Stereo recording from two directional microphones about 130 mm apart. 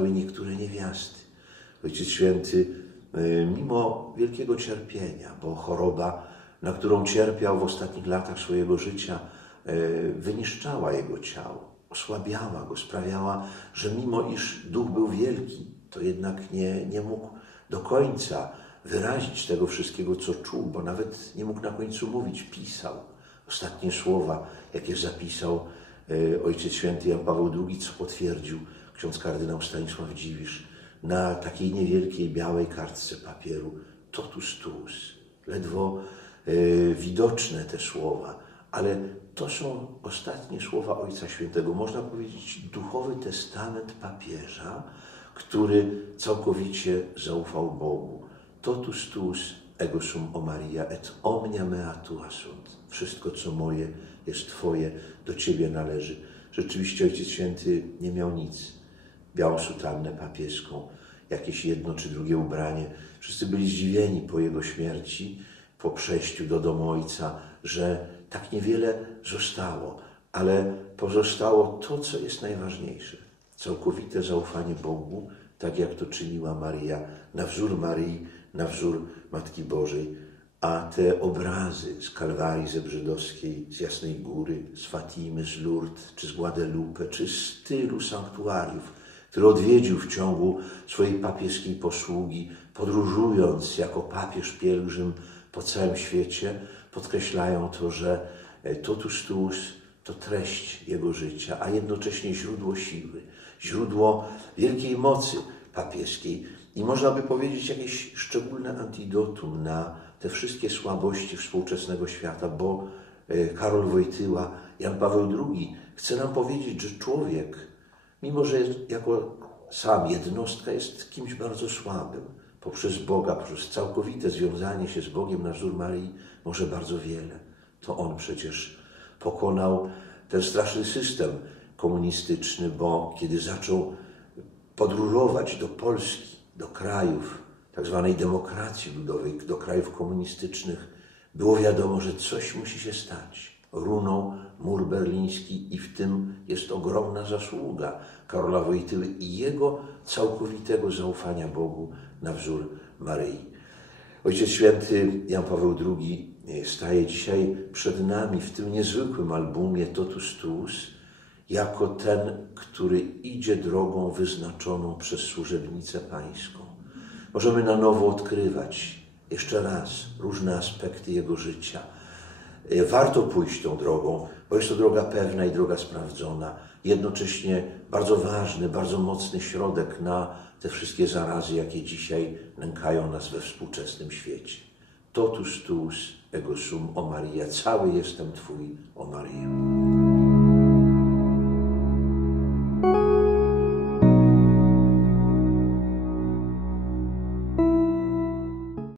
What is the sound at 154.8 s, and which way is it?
Speech, 20° right (ahead or behind).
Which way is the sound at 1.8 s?
20° right (ahead or behind).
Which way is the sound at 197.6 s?
Centre (ahead or behind).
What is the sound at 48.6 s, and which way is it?
A man's voice, 20° right (ahead or behind).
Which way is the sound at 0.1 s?
20° right (ahead or behind).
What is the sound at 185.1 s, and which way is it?
A man's voice, 20° right (ahead or behind).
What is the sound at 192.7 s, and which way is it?
Music, centre (ahead or behind).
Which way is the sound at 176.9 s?
20° right (ahead or behind).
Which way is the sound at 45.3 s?
20° right (ahead or behind).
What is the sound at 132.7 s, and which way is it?
Speech, 20° right (ahead or behind).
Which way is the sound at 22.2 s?
15° right (ahead or behind).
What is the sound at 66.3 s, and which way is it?
Speech, 20° right (ahead or behind).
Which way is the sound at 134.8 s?
20° right (ahead or behind).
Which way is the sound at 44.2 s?
20° right (ahead or behind).